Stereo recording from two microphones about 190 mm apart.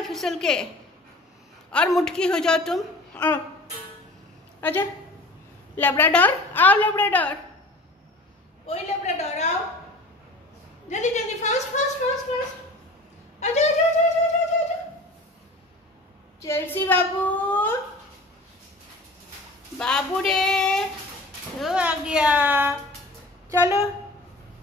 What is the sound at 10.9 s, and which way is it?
A woman's voice, 35° left (ahead or behind).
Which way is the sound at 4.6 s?
10° left (ahead or behind).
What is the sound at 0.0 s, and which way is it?
A woman's voice, centre (ahead or behind).